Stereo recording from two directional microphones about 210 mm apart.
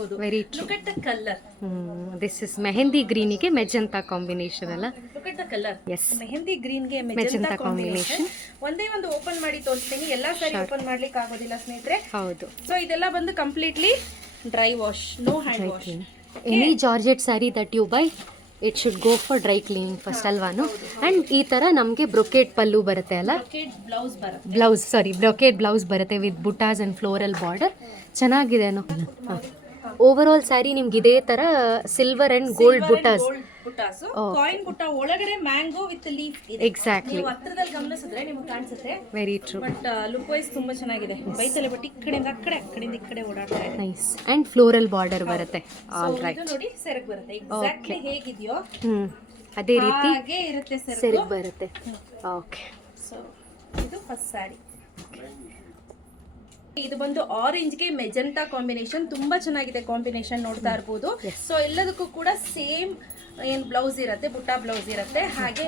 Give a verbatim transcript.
Very true. Look at the color. Mm, this is mehendi green ke magenta combination alla. Look at the color. Yes. Mehendi green ge magenta, magenta combination. Onde ಒಂದು open ಮಾಡಿ ತೋರಿಸ್ತೀನಿ. ಎಲ್ಲಾ ಸಾರಿ open ಮಾಡ್ಲಿಕ್ಕೆ ಆಗೋದಿಲ್ಲ ಸ್ನೇಹಿತರೆ. ಹೌದು. So ಇದೆಲ್ಲ ಬಂದು completely dry wash, no hand wash. Okay. Any Georgette saree that you buy, it should go for dry cleaning first alvano. And ee tara namge brocade pallu barutte alla. Brocade blouse barutte. Blouse sorry, brocade blouse barutte with buttas and floral border. ಚೆನ್ನಾಗಿದೆ ಏನೋ. Overall sari ನಿಮ್ಗೆ ಇದೇ ತರ silver and gold butas coin ಬುಟ್ಟ ಒಳಗಡೆ mango with leaf ಇದೆ. Exactly. ನೀವು ಹತ್ರದಲ್ಲಿ ಗಮನಿಸಿದ್ರೆ ನಿಮಗೆ ಕಾಣಿಸುತ್ತೆ. Very true. But look wise ತುಂಬಾ ಚೆನ್ನಾಗಿದೆ. ಬೈತಲೆ ಬಟ್ ಈ ಕಡೆಯಿಂದ ಆ ಕಡೆ ಆ ಕಡೆಯಿಂದ ಈ ಕಡೆ ಓಡಾಡ್ತಾ ಇದೆ. ನೈಸ್. ಅಂಡ್ ಫ್ಲೋರಲ್ ಬಾರ್ಡರ್ ಬರುತ್ತೆ. All right. ನೋಡಿ ಸೆರಗ್ ಬರುತ್ತೆ. ಎಕ್ಸಾಕ್ಟ್ಲಿ ಹೇಗಿದೆಯೋ ಹ್ಮ್ ಅದೇ ರೀತಿ ಹಾಗೆ ಇರುತ್ತೆ ಸೆರಗು. ಸೆರಗ್ ಬರುತ್ತೆ. ಓಕೆ. ಸೋ ಇದು ಫಸ್ಟ್ ಸ್ಯಾರಿ. ಇದು ಬಂದು ಆರೆಂಜ್ ಗೆ ಮೆಜೆಂಟಾ ಕಾಂಬಿನೇಷನ್. ತುಂಬಾ ಚೆನ್ನಾಗಿದೆ ಕಾಂಬಿನೇಷನ್, ನೋಡ್ತಾ ಇರಬಹುದು. ಸೊ ಎಲ್ಲದಕ್ಕೂ ಕೂಡ ಸೇಮ್ ಏನ್ ಬ್ಲೌಸ್ ಇರುತ್ತೆ, ಬುಟ್ಟ ಬ್ಲೌಸ್ ಇರುತ್ತೆ. ಹಾಗೆ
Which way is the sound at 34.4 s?
40° left (ahead or behind).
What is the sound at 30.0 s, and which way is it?
A woman's voice, 20° right (ahead or behind).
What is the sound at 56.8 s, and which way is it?
Speech, 10° left (ahead or behind).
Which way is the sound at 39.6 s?
20° left (ahead or behind).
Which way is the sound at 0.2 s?
Centre (ahead or behind).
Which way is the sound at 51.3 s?
15° right (ahead or behind).